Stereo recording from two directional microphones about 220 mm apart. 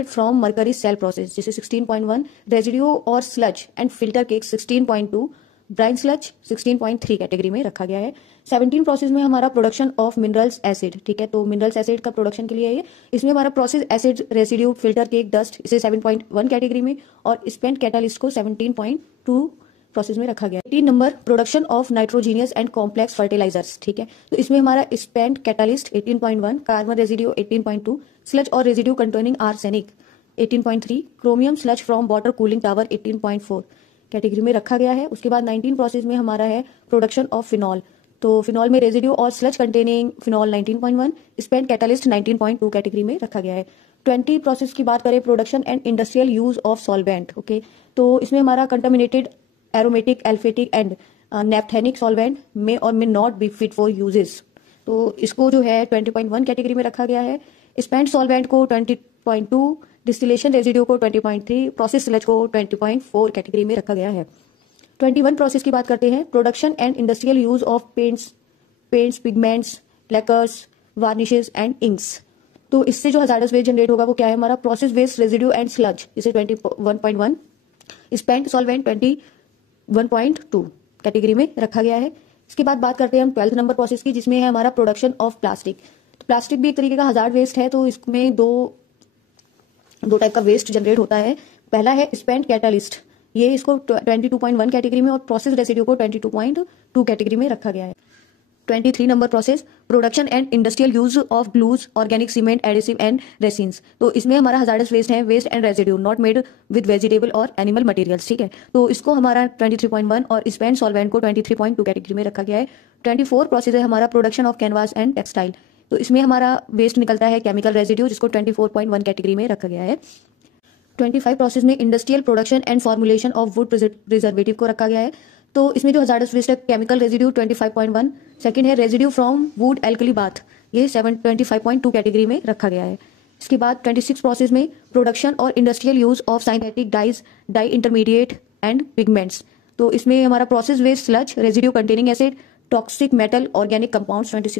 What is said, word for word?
from mercury cell process जैसे sixteen point one, residue और sludge and filter cake sixteen point two, brine sludge sixteen point three category में रखा गया है। seventeen process में हमारा प्रोडक्शन ऑफ मिनरल्स एसिड, ठीक है, तो मिनरल्स एसिड का प्रोडक्शन के लिए है ये। इसमें हमारा process acid, residue, filter cake, dust इसे seven point one कैटेगरी में और स्पेंट कैटालिस्ट को seventeen point two प्रोसेस में रखा गया है। eighteen number production of nitrogenous and complex fertilisers, ठीक है, तो इसमें हमारा spent catalyst eighteen point one, carbon residue eighteen point two, sludge और residue containing arsenic eighteen point three, chromium sludge from water cooling tower eighteen point four category में रखा गया है। उसके बाद nineteen प्रोसेस में हमारा है प्रोडक्शन ऑफ फिनॉल, तो फिनॉल में रेसिड्यू और sludge containing phenol nineteen point one, spent catalyst nineteen point two category में रखा गया है। twenty प्रोसेस की बात करें production and industrial use of solvent, okay, तो इसमें हमारा कंटामिनेटेड एरोमेटिक, एल्फेटिक एंड नेफ्थेनिक सॉल्वेंट में और में not be fit for uses, तो इसको जो है twenty point one कैटेगरी में रखा गया है। स्पेंट सॉल्वेंट को twenty point two, distillation residue को twenty point three, process sludge को twenty point four कैटेगरी में रखा गया है। twenty-one प्रोसेस की बात करते हैं production and industrial use of paints paints pigments, लैकर्स, varnishes and inks, तो इससे जो हजारडस वेस्ट जनरेट होगा वो क्या है हमारा process waste residue and sludge, इसे twenty-one point one, spent solvent twenty-one point two category में रखा गया है। इसके बाद बात करते हैं हम ट्वेल्थ नंबर प्रोसेस की, जिसमें है हमारा प्रोडक्शन ऑफ प्लास्टिक। तो प्लास्टिक भी एक तरीके का हजार्ड वेस्ट है, तो इसमें दो दो टाइप का वेस्ट जनरेट होता है। पहला है स्पेंट कैटालिस्ट, ये इसको twenty-two point one कैटेगरी में और प्रोसेस रेसिड्यू को twenty-two point two कैटेगरी में रखा गया है। twenty-three number process production and industrial use of glues, organic cement, adhesive and रेसिन्स, तो इसमें हमारा हजार्डस वेस्ट है waste and residue not made with vegetable और एनिमल मटेरियल्स, ठीक है, तो इसको हमारा twenty-three point one और स्पेंट सॉल्वेंट को twenty-three point two कैटेगरी में रखा गया है। twenty-four प्रोसेस है हमारा production of canvas and textile, तो इसमें हमारा वेस्ट निकलता है केमिकल रेसिड्यू, जिसको twenty-four point one कैटेगरी में रखा गया है। twenty-five प्रोसेस में industrial production and formulation of would preservative को रखा गया है, तो इसमें जो हजार्डस वेस्ट है chemical residue twenty-five point one, second है residue from would alkali bath, ये twenty-five point two कैटेगरी में रखा गया है। इसके बाद twenty-six प्रोसेस में प्रोडक्शन और industrial use of synthetic dies, die intermediate and pigments, तो इसमें हमारा process waste sludge, residue containing acid, toxic metal, organic compounds twenty-six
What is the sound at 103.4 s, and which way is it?
Speech, 40° left (ahead or behind).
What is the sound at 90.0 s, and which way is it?
A woman's voice, 35° left (ahead or behind).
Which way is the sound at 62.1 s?
35° left (ahead or behind).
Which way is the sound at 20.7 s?
30° left (ahead or behind).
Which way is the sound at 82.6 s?
35° left (ahead or behind).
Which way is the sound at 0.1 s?
35° left (ahead or behind).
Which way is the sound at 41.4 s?
35° left (ahead or behind).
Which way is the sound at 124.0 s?
40° left (ahead or behind).